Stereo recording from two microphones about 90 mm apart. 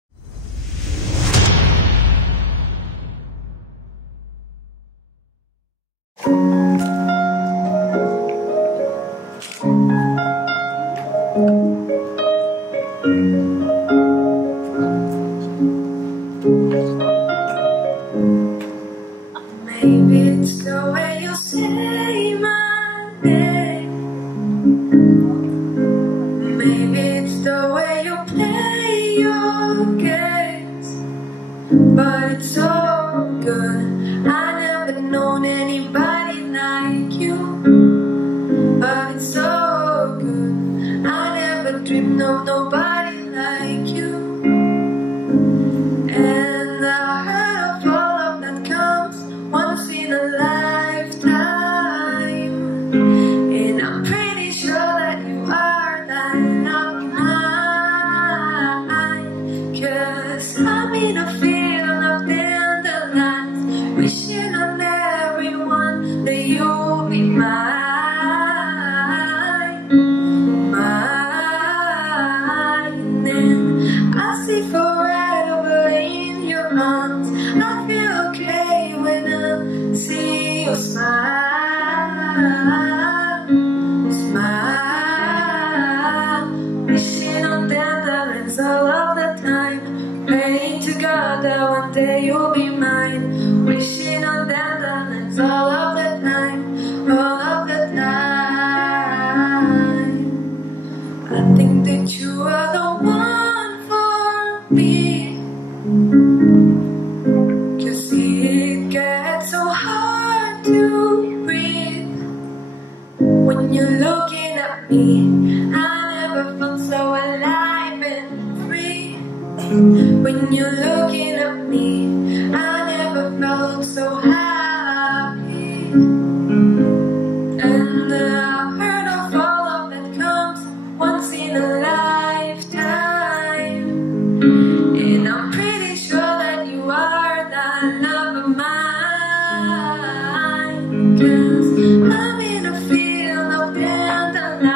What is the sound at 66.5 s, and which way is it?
Music, 20° left (ahead or behind).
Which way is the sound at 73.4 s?
20° left (ahead or behind).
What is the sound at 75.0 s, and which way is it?
Music, 20° left (ahead or behind).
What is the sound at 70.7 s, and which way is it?
Music, 20° left (ahead or behind).